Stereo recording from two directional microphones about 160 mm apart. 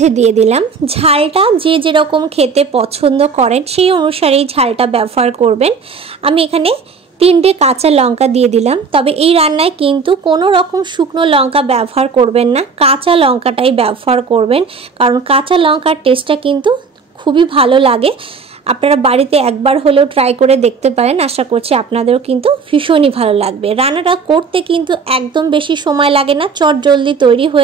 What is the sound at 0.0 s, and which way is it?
A woman's voice, 45° right (ahead or behind).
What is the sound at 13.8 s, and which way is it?
A woman's voice, 35° right (ahead or behind).